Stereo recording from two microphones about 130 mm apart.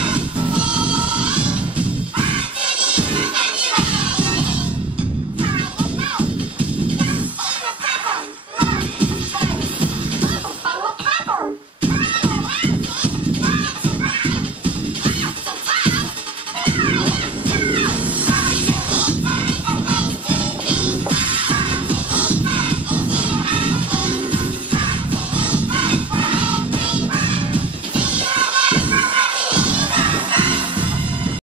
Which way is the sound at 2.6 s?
10° right (ahead or behind).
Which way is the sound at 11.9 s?
40° right (ahead or behind).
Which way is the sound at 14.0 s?
40° right (ahead or behind).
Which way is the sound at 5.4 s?
40° right (ahead or behind).